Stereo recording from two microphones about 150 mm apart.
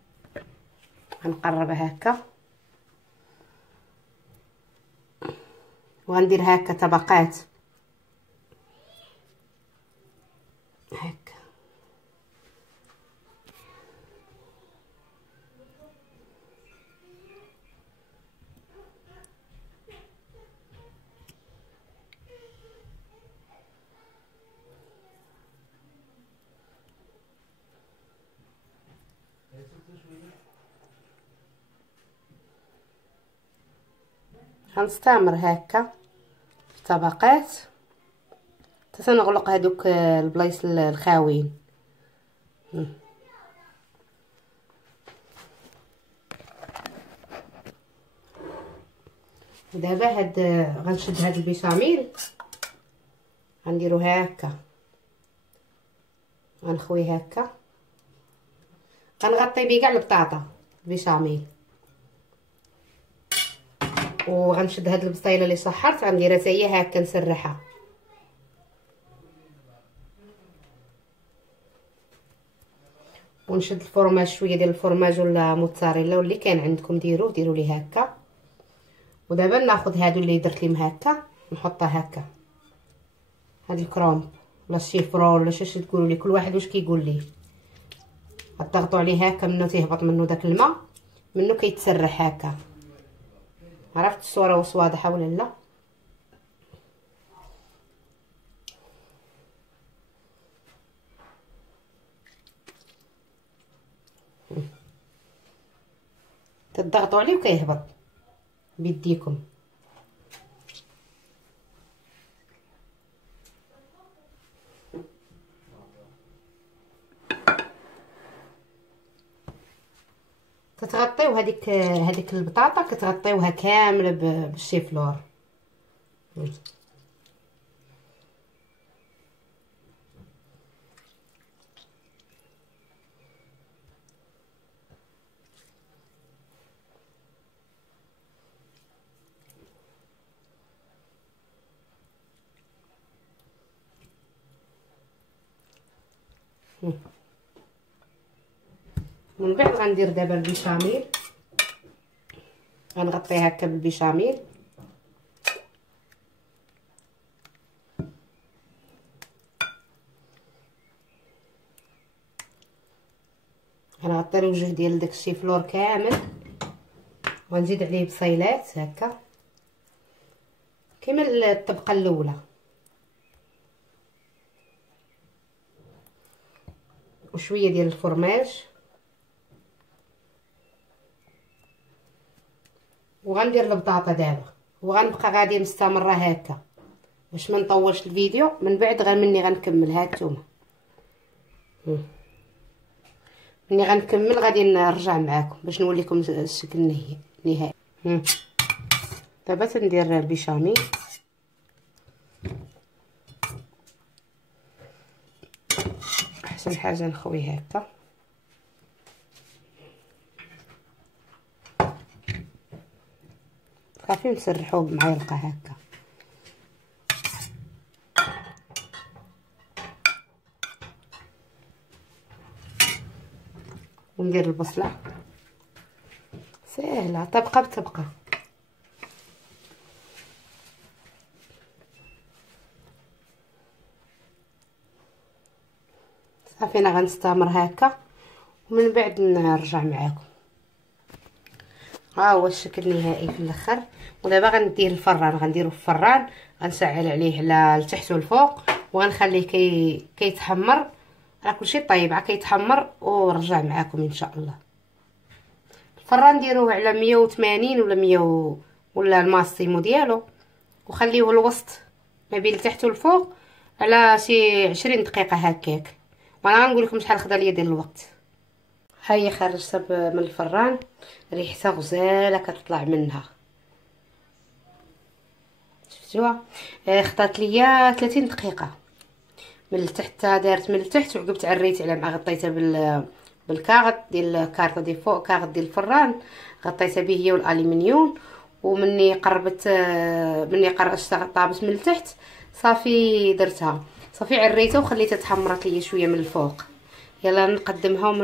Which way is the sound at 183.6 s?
40° right (ahead or behind).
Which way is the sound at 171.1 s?
50° right (ahead or behind).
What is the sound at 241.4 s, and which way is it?
A woman's voice, centre (ahead or behind).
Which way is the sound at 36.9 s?
30° right (ahead or behind).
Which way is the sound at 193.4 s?
20° right (ahead or behind).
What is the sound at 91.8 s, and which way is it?
Speech, 45° right (ahead or behind).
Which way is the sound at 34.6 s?
30° right (ahead or behind).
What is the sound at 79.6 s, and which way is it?
A woman's voice, 35° right (ahead or behind).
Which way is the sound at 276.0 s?
Centre (ahead or behind).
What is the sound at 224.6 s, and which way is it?
Speech, 10° left (ahead or behind).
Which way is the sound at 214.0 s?
15° left (ahead or behind).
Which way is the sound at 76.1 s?
60° right (ahead or behind).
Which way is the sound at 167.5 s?
55° right (ahead or behind).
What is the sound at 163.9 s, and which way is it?
Speech, 50° right (ahead or behind).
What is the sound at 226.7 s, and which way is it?
Speech, 20° left (ahead or behind).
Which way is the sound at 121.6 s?
35° right (ahead or behind).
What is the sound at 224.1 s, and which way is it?
Speech, 5° right (ahead or behind).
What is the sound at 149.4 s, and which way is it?
Speech, 50° right (ahead or behind).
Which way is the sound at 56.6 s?
55° right (ahead or behind).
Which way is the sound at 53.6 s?
55° right (ahead or behind).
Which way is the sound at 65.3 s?
60° right (ahead or behind).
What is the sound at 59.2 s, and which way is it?
A woman's voice, 50° right (ahead or behind).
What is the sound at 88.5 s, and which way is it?
Speech, 35° right (ahead or behind).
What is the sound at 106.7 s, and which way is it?
Speech, 45° right (ahead or behind).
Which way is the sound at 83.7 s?
40° right (ahead or behind).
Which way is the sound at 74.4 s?
50° right (ahead or behind).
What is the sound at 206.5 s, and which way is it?
Speech, 15° left (ahead or behind).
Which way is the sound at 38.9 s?
30° right (ahead or behind).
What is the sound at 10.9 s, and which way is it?
Throat clearing, 5° left (ahead or behind).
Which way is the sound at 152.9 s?
50° right (ahead or behind).